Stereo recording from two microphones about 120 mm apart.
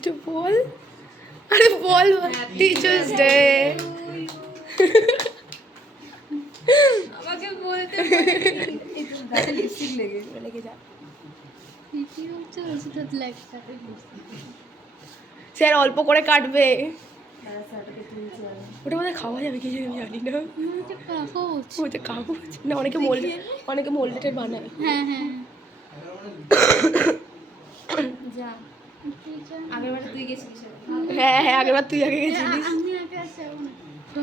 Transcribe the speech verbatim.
তো বল, আরে বল teachers day আমাকে বলতে একটু গায়ে লিপস্টিক লেগে লেগে যা টিচার্স ডে লেখা স্যার অল্প করে কাটবে, ওটা মধ্যে খাওয়া যাবে কিছু আমি জানি না। কাগজ ওটা কাগজ না, অনেকে মোল্ড অনেকে মোল্ডেড বানায়। হ্যাঁ হ্যাঁ যা আগেরবার তুই গেছিলিস। হ্যাঁ হ্যাঁ আগেরবার তুই আগে গেছিলিস।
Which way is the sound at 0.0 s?
35° left (ahead or behind).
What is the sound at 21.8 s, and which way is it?
A woman's voice, 15° left (ahead or behind).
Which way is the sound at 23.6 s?
30° left (ahead or behind).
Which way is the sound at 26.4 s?
20° left (ahead or behind).